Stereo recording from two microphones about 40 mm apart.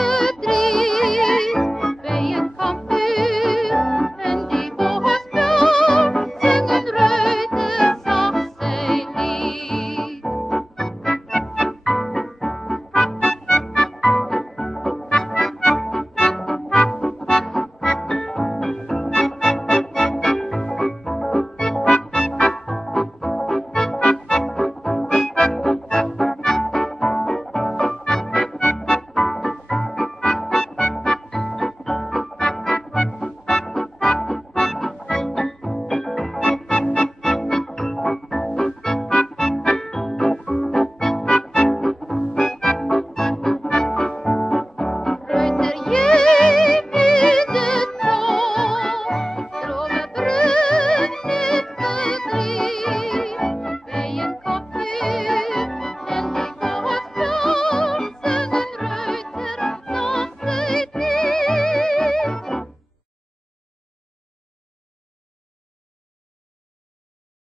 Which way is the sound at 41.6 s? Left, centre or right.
Centre.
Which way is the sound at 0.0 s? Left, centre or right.
Centre.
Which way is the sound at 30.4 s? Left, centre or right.
Centre.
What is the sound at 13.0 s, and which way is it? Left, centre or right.
Music, left.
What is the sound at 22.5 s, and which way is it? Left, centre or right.
Music, centre.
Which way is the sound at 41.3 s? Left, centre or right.
Left.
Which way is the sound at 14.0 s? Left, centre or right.
Centre.